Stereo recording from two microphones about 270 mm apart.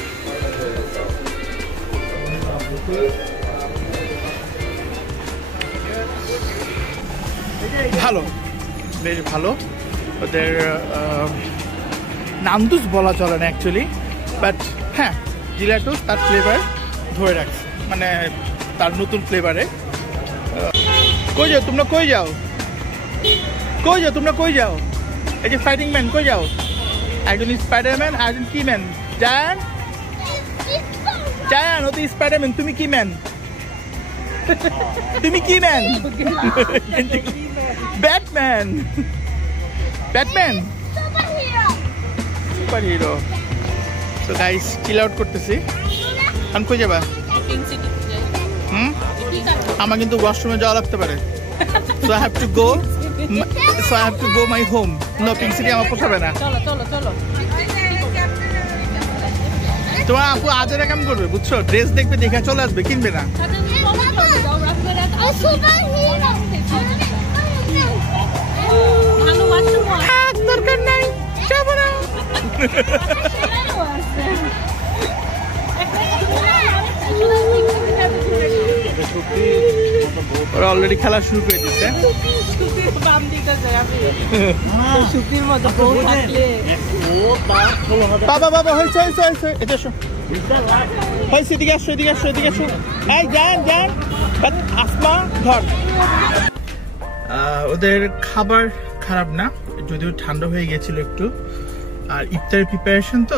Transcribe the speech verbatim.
ভালো, বেশ ভালো। ওদের নামদুস বলা চলে না অ্যাকচুয়ালি, বাট হ্যাঁ জিলাটো তার ফ্লেভার ধরে রাখছে, মানে তার নতুন ফ্লেভারে। কই যাও তোমরা, কই যাও কই যাও তোমরা কই যাও? এই যে ফাইটিং ম্যান কই যাও? একজন স্পাইডারম্যান, একজন কি ম্যান? জায়ান, জায়ান ও তো স্পাইডারম্যান, তুমি কি ম্যান? তুমি কি man? Batman, Batman super hero. তো গাইস চিল আউট করতেছি। আমি কই যাবা? হুম আমার কিন্তু ওয়াশরুমে যাওয়া লাগতে পারে, so I have to go, so I have to go my home. No, pink city আমার পোষাবে না। চলো চলো চলো। তোমার আপু আজের কাম করবে বুঝছো, ড্রেস দেখবে দেখে চলে আসবে, কিনবে না। দরকার নাই, যাবো না। ওরা অলরেডি খেলা শুরু করে দিচ্ছে। বাবা বাবা হয়েছে হয়েছে হয়েছে, এটা হয়েছে, এদিকে আসো এদিকে আসো এদিকে আসো। এই যান যান, আসমা ধর। ওদের খাবার খারাপ না, যদিও ঠান্ডা হয়ে গেছিল একটু, আর ইফতারের প্রিপারেশন তো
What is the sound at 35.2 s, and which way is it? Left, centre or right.
Speech, centre.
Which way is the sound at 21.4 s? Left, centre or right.
Centre.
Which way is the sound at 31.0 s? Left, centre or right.
Centre.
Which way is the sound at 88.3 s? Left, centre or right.
Centre.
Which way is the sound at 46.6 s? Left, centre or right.
Centre.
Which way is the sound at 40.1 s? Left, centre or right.
Centre.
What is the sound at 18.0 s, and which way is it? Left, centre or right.
Speech, centre.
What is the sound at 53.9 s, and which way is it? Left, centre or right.
A child's voice, centre.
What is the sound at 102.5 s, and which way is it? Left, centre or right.
Speech, centre.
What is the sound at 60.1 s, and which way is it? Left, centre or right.
A child's voice, centre.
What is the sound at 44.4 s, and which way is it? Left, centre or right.
A child's voice, centre.